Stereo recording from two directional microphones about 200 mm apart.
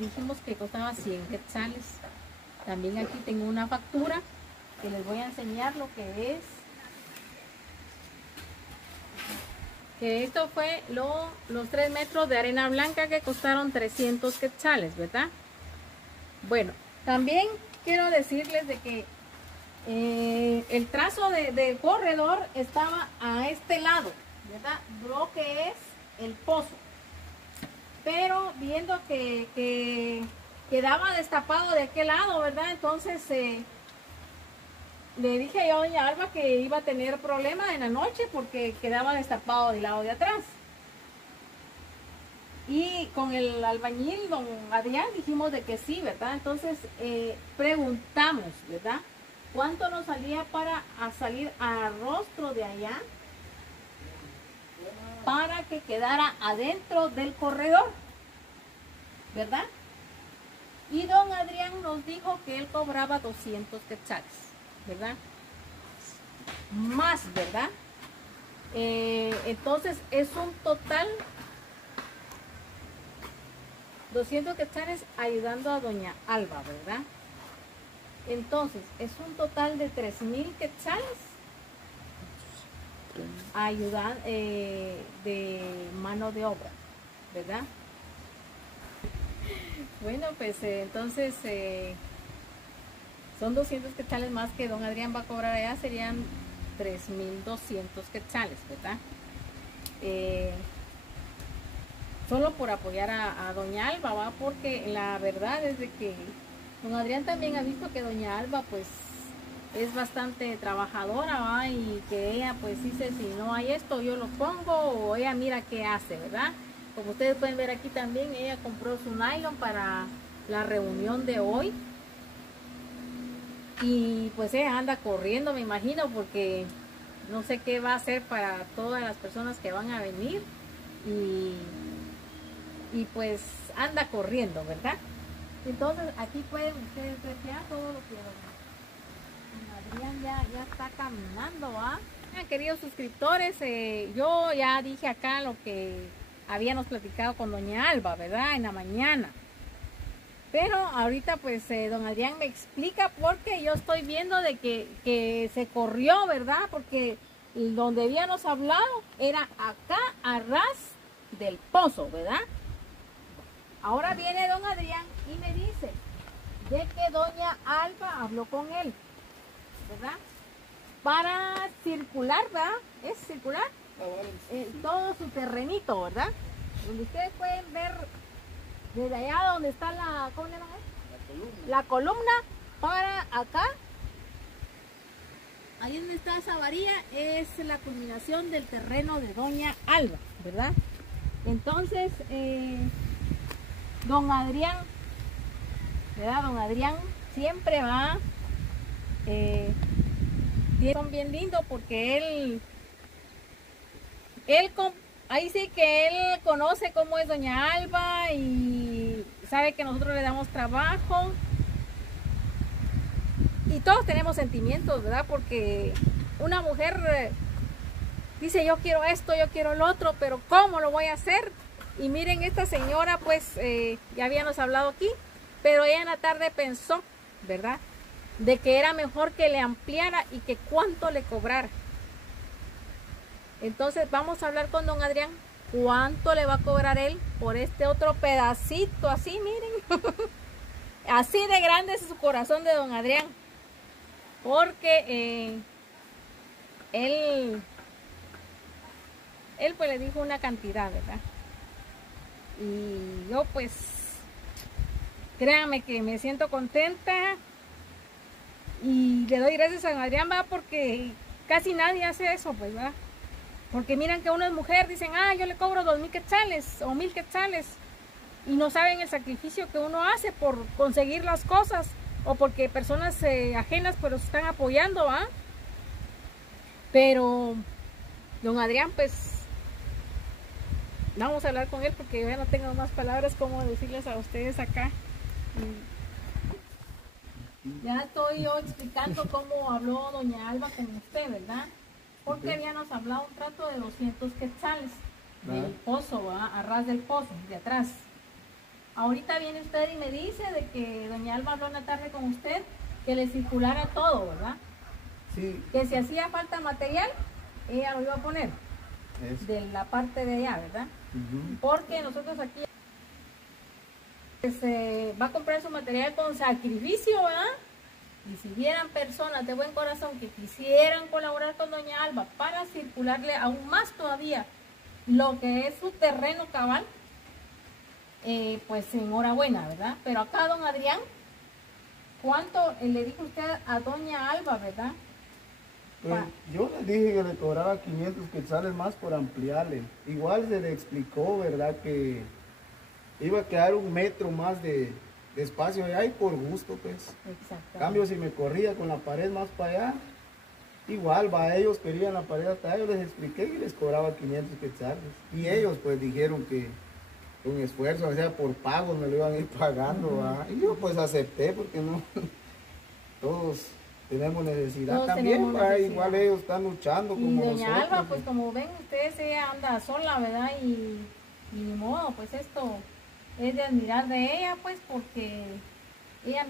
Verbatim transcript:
dijimos que costaba cien quetzales. También aquí tengo una factura que les voy a enseñar lo que es. Que esto fue lo, los tres metros de arena blanca que costaron trescientos quetzales, ¿verdad? Bueno, también quiero decirles de que eh, el trazo de, de corredor estaba a este lado, ¿verdad? Lo que es el pozo. Pero viendo que, que quedaba destapado de aquel lado, ¿verdad? Entonces eh, le dije yo a doña Alba que iba a tener problema en la noche porque quedaba destapado del lado de atrás. Y con el albañil, don Adrián, dijimos de que sí, ¿verdad? Entonces eh, preguntamos, ¿verdad? ¿Cuánto nos salía para a salir a rostro de allá para que quedara adentro del corredor, ¿verdad? Y don Adrián nos dijo que él cobraba doscientos quetzales, ¿verdad? Más, ¿verdad? Eh, entonces es un total doscientos quetzales ayudando a doña Alba, ¿verdad? Entonces es un total de tres mil quetzales ayudan eh, de mano de obra, ¿verdad? Bueno, pues eh, entonces eh, son doscientos quetzales más que don Adrián va a cobrar allá, serían tres mil doscientos quetzales, ¿verdad? Eh, solo por apoyar a, a doña Alba, ¿va? Porque la verdad es de que don Adrián también ha visto que doña Alba pues es bastante trabajadora, ¿va? Y que ella pues dice, si no hay esto yo lo pongo, o ella mira qué hace, ¿verdad? Como ustedes pueden ver aquí también, ella compró su nylon para la reunión de hoy. Y pues ella anda corriendo, me imagino, porque no sé qué va a hacer para todas las personas que van a venir. Y, y pues anda corriendo, ¿verdad? Entonces aquí pueden ustedes ver ya todo lo que don Adrián ya, ya está caminando, ¿va? Ah, queridos suscriptores, eh, yo ya dije acá lo que habíamos platicado con doña Alba, ¿verdad? En la mañana. Pero ahorita pues eh, don Adrián me explica porque yo estoy viendo de que, que se corrió, ¿verdad? Porque donde habíamos hablado era acá a ras del pozo, ¿verdad? Ahora viene don Adrián y me dice de que doña Alba habló con él, ¿verdad? Para circular, ¿verdad? ¿Es circular? Eh, todo su terrenito, ¿verdad? Donde ustedes pueden ver desde allá donde está la, ¿cómo le llaman? La columna. La columna para acá. Ahí donde está esa varilla es la culminación del terreno de doña Alba, ¿verdad? Entonces, eh, don Adrián, ¿verdad? Don Adrián siempre va, eh, son bien lindos porque él Él, ahí sí que él conoce cómo es doña Alba y sabe que nosotros le damos trabajo. Y todos tenemos sentimientos, ¿verdad? Porque una mujer eh, dice yo quiero esto, yo quiero el otro, pero ¿cómo lo voy a hacer? Y miren, esta señora pues eh, ya habíamos hablado aquí, pero ella en la tarde pensó, ¿verdad?, de que era mejor que le ampliara y que cuánto le cobrara. Entonces vamos a hablar con don Adrián cuánto le va a cobrar él por este otro pedacito, así miren. Así de grande es su corazón de don Adrián, porque eh, él él pues le dijo una cantidad, ¿verdad? Y yo pues créanme que me siento contenta y le doy gracias a don Adrián, va, porque casi nadie hace eso, pues, va. Porque miran que uno es mujer, dicen, ah, yo le cobro dos mil quetzales o mil quetzales, y no saben el sacrificio que uno hace por conseguir las cosas, o porque personas eh, ajenas pero se están apoyando, ¿ah? Pero don Adrián, pues vamos a hablar con él porque yo ya no tengo más palabras como decirles a ustedes acá. Ya estoy yo explicando cómo habló doña Alba con usted, ¿verdad? Porque okay. Habíamos hablado un trato de doscientos quetzales del pozo, ¿verdad? A ras del pozo, de atrás. Ahorita viene usted y me dice de que doña Alba habló en la tarde con usted que le circulara todo, ¿verdad? Sí. Que si hacía falta material, ella lo iba a poner es. de la parte de allá, ¿verdad? Uh-huh. Porque nosotros aquí se va a comprar su material con sacrificio, ¿verdad? Y si vieran personas de buen corazón que quisieran colaborar con doña Alba para circularle aún más todavía lo que es su terreno cabal, eh, pues enhorabuena, ¿verdad? Pero acá don Adrián, ¿cuánto le dijo usted a doña Alba, verdad? Pues yo le dije que le cobraba quinientos quetzales más por ampliarle. Igual se le explicó, ¿verdad?, que iba a quedar un metro más de, de espacio allá y por gusto, pues. Exacto. Cambio, si me corría con la pared más para allá, igual, va, ellos querían la pared hasta allá, yo les expliqué y les cobraba quinientos quetzales. Y ellos pues dijeron que con esfuerzo, o sea, por pago me lo iban a ir pagando, uh-huh. ¿va? Y yo pues acepté porque no, todos tenemos necesidad todos también, tenemos necesidad. Igual ellos están luchando como nosotros. Y doña Alba, pues como ven ustedes, ella anda sola, ¿verdad? Y, y ni modo, pues esto es de admirar de ella, pues porque ella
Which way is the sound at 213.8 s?
Centre (ahead or behind).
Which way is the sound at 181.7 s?
5° left (ahead or behind).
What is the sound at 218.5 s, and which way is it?
Speech, centre (ahead or behind).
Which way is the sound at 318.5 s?
10° left (ahead or behind).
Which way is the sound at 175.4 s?
15° right (ahead or behind).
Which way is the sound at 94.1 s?
5° left (ahead or behind).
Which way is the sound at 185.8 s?
60° left (ahead or behind).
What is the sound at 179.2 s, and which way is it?
Speech, 5° left (ahead or behind).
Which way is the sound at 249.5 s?
Centre (ahead or behind).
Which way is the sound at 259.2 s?
5° left (ahead or behind).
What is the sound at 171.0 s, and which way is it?
Speech, 10° right (ahead or behind).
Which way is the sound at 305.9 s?
15° left (ahead or behind).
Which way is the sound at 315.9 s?
10° left (ahead or behind).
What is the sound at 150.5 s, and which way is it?
A woman's voice, 10° left (ahead or behind).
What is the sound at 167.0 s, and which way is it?
Speech, 20° right (ahead or behind).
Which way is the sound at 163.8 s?
10° right (ahead or behind).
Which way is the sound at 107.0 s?
5° left (ahead or behind).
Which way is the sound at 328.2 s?
15° left (ahead or behind).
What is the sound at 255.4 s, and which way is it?
Speech, 5° left (ahead or behind).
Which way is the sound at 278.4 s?
5° left (ahead or behind).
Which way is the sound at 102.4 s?
5° left (ahead or behind).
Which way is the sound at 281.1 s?
5° left (ahead or behind).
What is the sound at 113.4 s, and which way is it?
Speech, centre (ahead or behind).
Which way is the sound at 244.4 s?
5° left (ahead or behind).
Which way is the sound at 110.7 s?
5° left (ahead or behind).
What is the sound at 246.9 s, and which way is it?
Speech, 5° left (ahead or behind).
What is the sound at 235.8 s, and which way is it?
Speech, 5° right (ahead or behind).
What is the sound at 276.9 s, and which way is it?
A woman's voice, centre (ahead or behind).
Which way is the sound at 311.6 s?
15° left (ahead or behind).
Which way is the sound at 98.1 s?
5° left (ahead or behind).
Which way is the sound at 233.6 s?
5° right (ahead or behind).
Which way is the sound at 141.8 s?
5° left (ahead or behind).